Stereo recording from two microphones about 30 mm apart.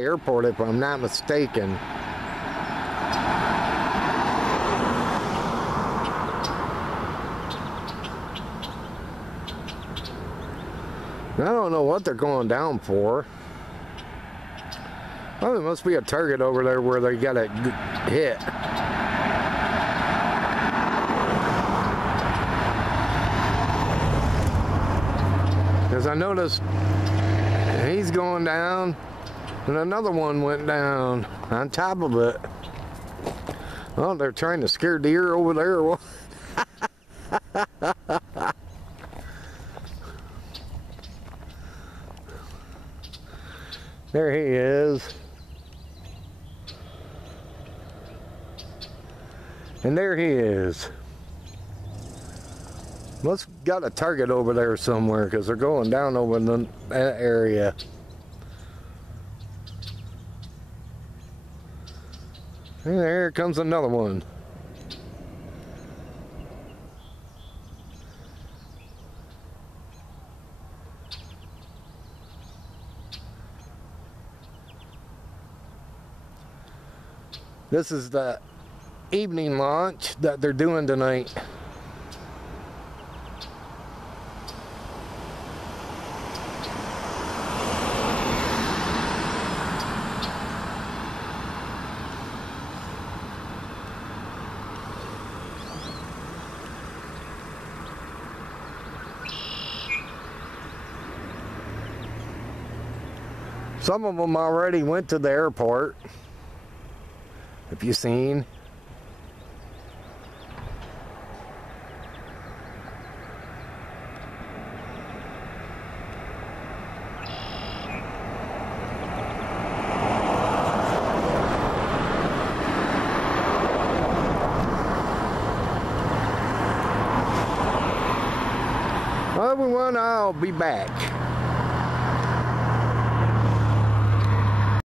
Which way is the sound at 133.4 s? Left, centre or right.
Centre.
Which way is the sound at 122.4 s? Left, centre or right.
Left.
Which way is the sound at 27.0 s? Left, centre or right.
Centre.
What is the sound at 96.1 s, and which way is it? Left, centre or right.
Vehicle, left.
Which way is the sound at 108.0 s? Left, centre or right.
Right.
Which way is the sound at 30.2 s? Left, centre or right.
Right.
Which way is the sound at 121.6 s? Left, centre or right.
Right.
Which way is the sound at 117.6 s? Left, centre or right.
Left.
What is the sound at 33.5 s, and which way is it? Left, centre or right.
Speech, centre.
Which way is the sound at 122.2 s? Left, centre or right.
Centre.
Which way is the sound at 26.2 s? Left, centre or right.
Centre.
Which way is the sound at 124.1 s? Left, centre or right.
Centre.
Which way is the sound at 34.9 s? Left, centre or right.
Centre.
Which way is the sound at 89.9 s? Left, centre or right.
Centre.